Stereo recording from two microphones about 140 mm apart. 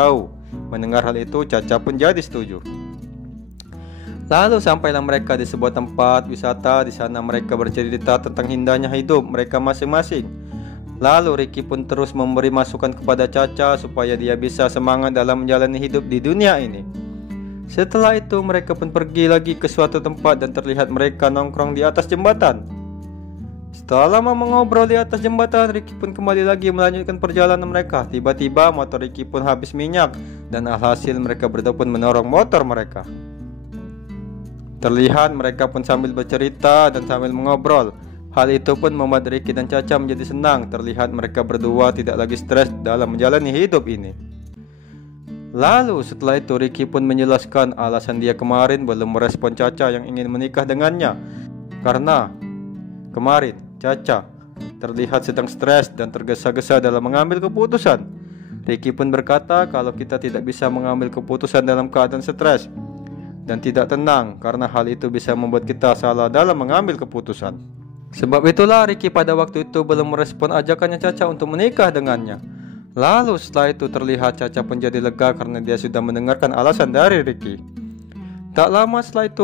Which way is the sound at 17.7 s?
55° left (ahead or behind).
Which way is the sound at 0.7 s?
60° left (ahead or behind).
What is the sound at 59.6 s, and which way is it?
A man's voice, 65° left (ahead or behind).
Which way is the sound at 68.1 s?
75° left (ahead or behind).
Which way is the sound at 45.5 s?
65° left (ahead or behind).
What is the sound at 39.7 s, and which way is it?
Speech, 60° left (ahead or behind).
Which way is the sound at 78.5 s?
75° left (ahead or behind).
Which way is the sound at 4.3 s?
60° left (ahead or behind).